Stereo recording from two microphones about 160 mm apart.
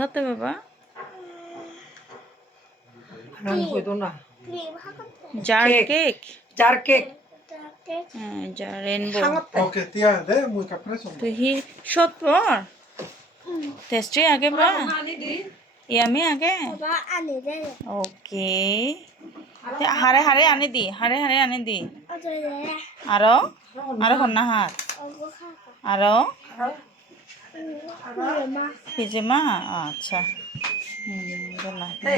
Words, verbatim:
হাতে বাবা রান কইতো না জার কেক জার কেক হ্যাঁ জার রেনবো ওকে তিয়া দে মুই কাপড়ে সব তুই শত পর টেস্টি আগে বা ইয়ামি আগে বাবা আনি দে ওকে তে হারে হারে আনি দি হারে হারে আনি দি আরো আরো হন্না হাত আরো পিজামা আচ্ছা হুম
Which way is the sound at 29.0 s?
30° left (ahead or behind).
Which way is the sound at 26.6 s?
10° left (ahead or behind).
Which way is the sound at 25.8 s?
30° left (ahead or behind).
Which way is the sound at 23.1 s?
30° left (ahead or behind).